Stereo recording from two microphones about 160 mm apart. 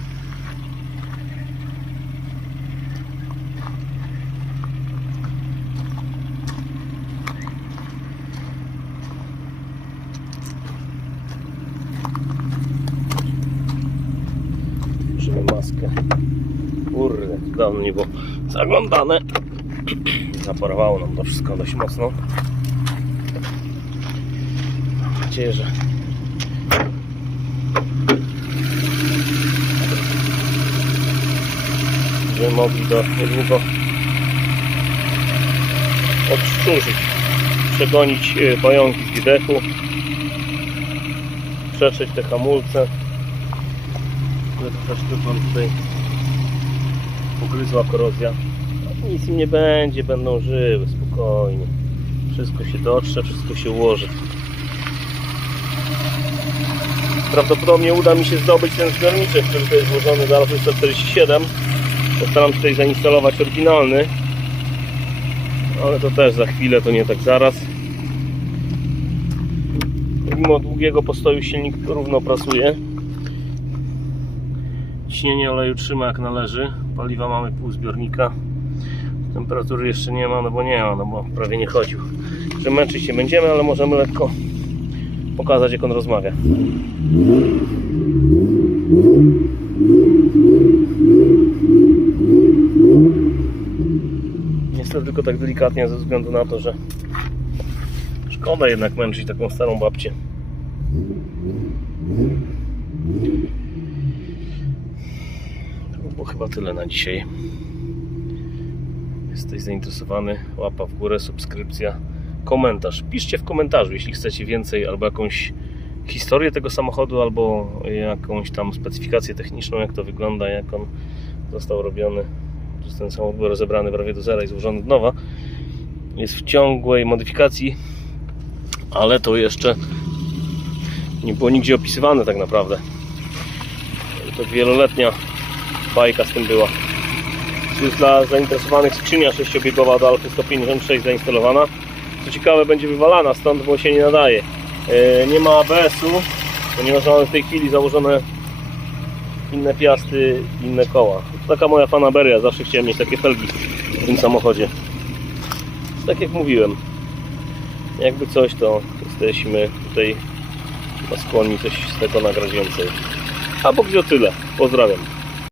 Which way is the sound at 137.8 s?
Centre (ahead or behind).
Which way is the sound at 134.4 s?
Centre (ahead or behind).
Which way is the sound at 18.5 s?
40° right (ahead or behind).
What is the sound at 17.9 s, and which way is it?
Vehicle, 40° right (ahead or behind).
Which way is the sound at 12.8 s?
15° left (ahead or behind).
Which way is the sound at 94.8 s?
25° right (ahead or behind).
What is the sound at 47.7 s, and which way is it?
Speech, centre (ahead or behind).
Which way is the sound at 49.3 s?
Centre (ahead or behind).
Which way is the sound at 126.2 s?
15° left (ahead or behind).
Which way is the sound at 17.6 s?
25° right (ahead or behind).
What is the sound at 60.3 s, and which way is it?
Speech, centre (ahead or behind).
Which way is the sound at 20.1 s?
25° right (ahead or behind).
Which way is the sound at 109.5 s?
Centre (ahead or behind).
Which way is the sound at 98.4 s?
15° right (ahead or behind).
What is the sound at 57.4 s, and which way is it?
Speech, 10° right (ahead or behind).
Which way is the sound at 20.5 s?
20° right (ahead or behind).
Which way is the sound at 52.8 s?
5° right (ahead or behind).